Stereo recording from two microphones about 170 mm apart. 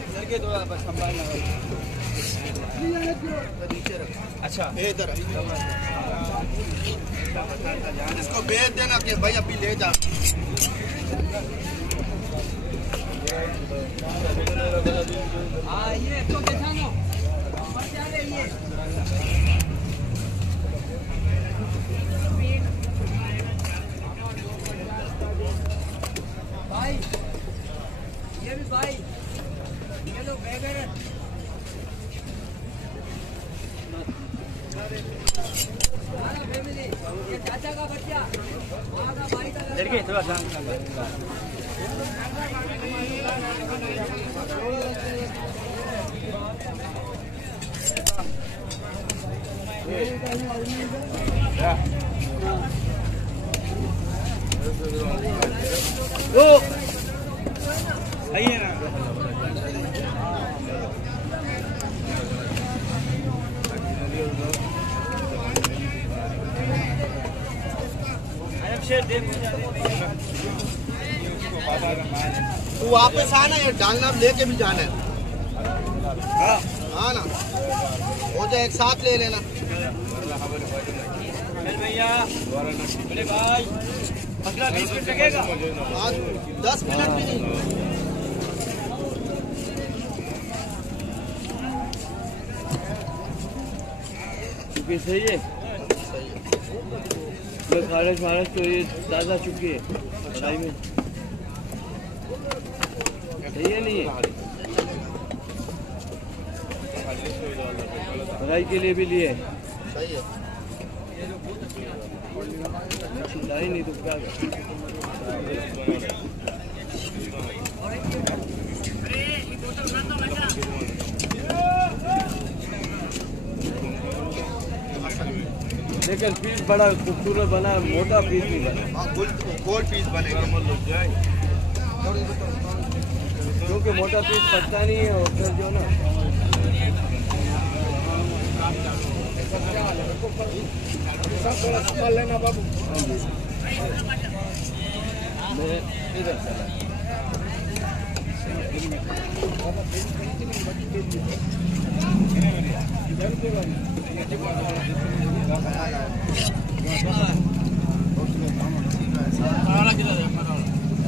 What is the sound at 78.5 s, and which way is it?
Speech, 35° right (ahead or behind).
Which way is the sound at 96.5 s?
55° right (ahead or behind).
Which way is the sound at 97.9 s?
45° left (ahead or behind).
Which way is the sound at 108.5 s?
40° left (ahead or behind).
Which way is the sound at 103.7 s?
40° left (ahead or behind).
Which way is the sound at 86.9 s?
50° left (ahead or behind).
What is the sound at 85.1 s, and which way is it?
A man's voice, 60° right (ahead or behind).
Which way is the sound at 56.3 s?
40° left (ahead or behind).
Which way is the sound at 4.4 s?
55° right (ahead or behind).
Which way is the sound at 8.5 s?
60° right (ahead or behind).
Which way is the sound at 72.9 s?
40° right (ahead or behind).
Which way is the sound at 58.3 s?
60° right (ahead or behind).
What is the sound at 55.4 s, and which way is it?
Speech, 65° right (ahead or behind).